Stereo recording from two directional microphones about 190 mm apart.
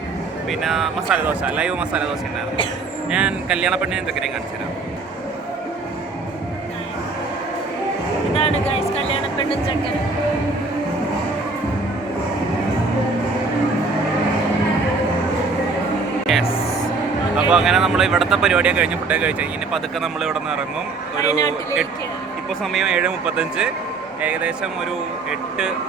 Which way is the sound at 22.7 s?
5° right (ahead or behind).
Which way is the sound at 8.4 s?
35° left (ahead or behind).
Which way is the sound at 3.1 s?
5° right (ahead or behind).